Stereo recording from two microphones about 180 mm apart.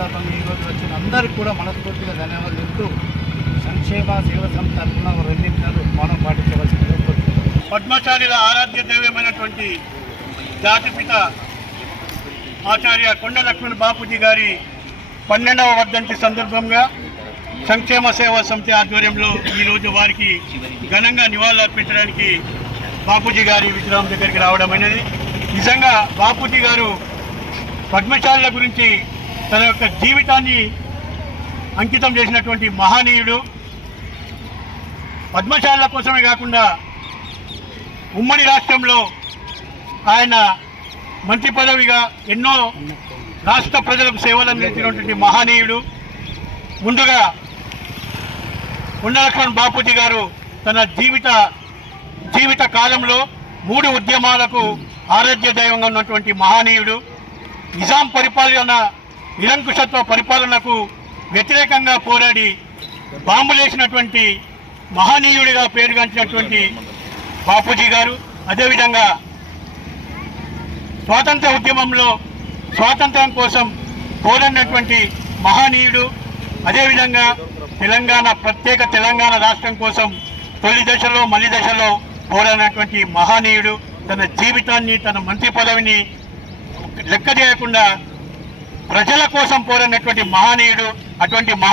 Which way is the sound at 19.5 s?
55° right (ahead or behind).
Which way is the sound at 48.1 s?
35° right (ahead or behind).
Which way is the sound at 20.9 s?
75° right (ahead or behind).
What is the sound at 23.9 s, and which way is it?
Speech, 20° right (ahead or behind).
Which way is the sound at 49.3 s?
25° right (ahead or behind).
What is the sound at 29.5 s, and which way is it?
Speech, 20° right (ahead or behind).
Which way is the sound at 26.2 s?
20° right (ahead or behind).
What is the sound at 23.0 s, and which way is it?
Speech, 40° right (ahead or behind).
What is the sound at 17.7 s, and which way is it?
Speech, 10° right (ahead or behind).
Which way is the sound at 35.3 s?
25° right (ahead or behind).